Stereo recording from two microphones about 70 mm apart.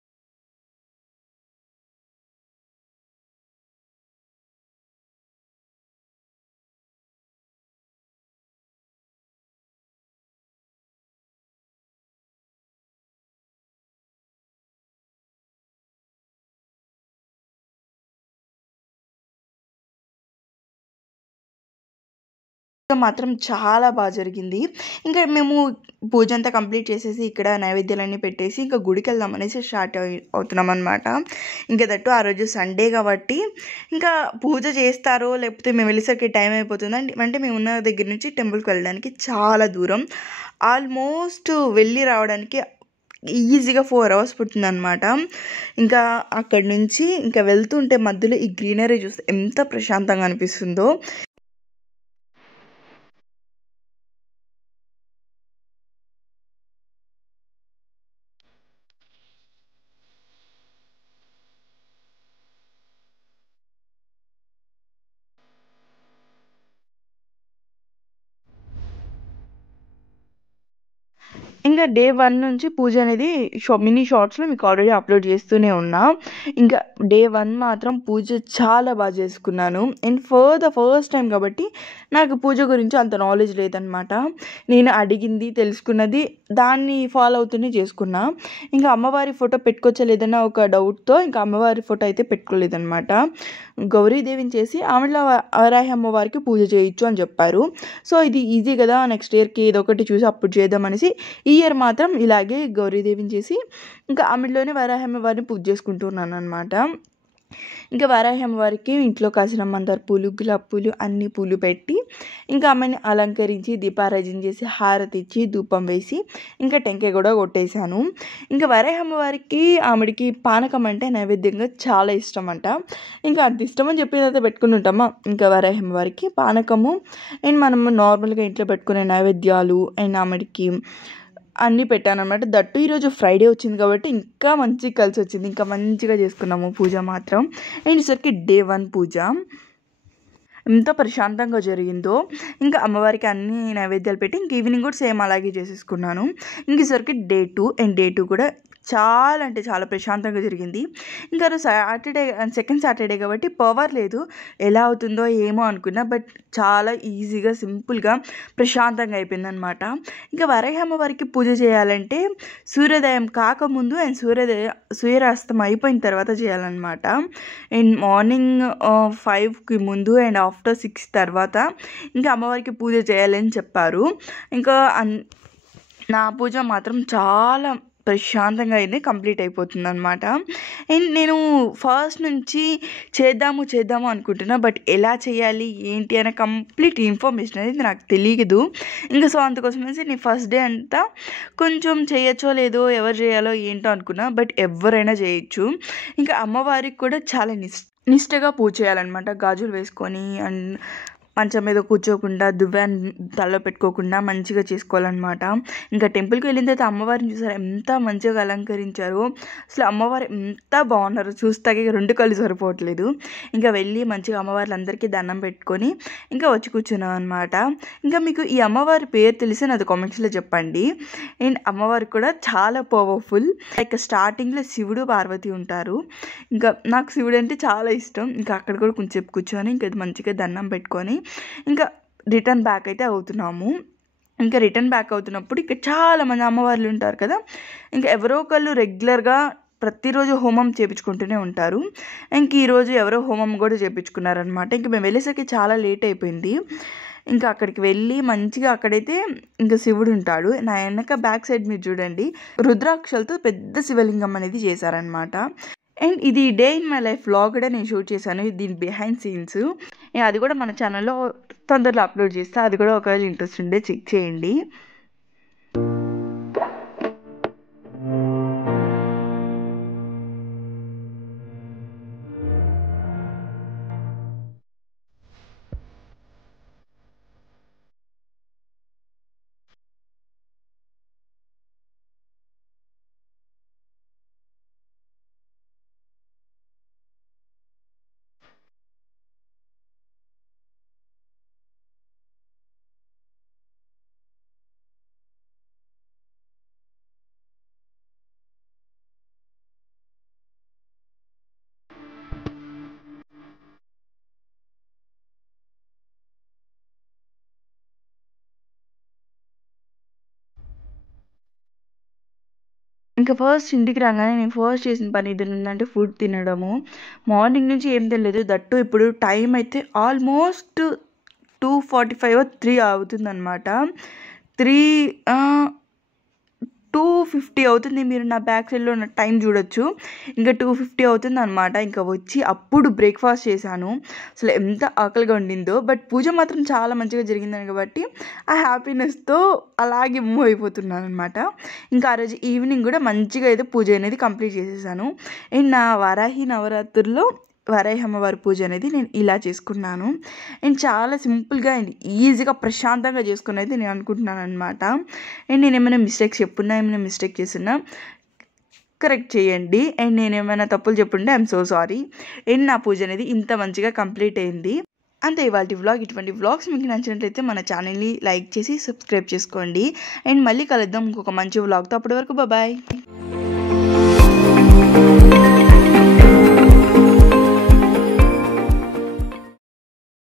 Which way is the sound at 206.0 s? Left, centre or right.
Left.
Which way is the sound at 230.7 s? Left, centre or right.
Left.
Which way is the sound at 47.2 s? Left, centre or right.
Left.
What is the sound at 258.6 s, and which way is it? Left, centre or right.
A woman's voice, left.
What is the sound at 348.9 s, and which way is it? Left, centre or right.
A woman's voice, left.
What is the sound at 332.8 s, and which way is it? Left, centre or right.
Speech, left.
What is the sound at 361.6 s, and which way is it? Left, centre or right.
Speech, left.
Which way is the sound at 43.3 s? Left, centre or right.
Left.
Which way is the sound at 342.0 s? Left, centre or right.
Left.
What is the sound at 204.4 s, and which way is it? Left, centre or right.
Speech, left.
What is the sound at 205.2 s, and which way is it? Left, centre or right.
Speech, left.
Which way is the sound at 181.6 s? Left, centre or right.
Left.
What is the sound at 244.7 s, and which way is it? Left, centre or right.
Speech, left.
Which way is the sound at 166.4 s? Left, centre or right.
Left.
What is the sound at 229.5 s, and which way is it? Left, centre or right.
Speech, left.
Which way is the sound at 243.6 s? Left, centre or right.
Left.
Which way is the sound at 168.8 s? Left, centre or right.
Centre.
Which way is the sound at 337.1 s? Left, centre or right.
Left.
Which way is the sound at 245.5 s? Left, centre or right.
Left.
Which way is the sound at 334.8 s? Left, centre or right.
Left.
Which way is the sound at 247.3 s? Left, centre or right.
Left.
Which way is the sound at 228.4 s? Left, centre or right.
Left.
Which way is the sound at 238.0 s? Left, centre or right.
Left.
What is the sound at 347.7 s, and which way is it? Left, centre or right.
Speech, left.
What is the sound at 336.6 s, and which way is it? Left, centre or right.
Speech, left.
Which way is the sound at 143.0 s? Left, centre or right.
Left.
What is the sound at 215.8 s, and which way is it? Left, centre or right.
Speech, left.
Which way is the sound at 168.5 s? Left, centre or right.
Left.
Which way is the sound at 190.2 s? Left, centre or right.
Left.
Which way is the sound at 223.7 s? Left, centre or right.
Left.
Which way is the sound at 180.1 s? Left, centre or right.
Left.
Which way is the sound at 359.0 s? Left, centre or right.
Left.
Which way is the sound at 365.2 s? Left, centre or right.
Left.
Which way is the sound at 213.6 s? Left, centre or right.
Left.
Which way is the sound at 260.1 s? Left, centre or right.
Centre.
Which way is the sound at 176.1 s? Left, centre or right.
Left.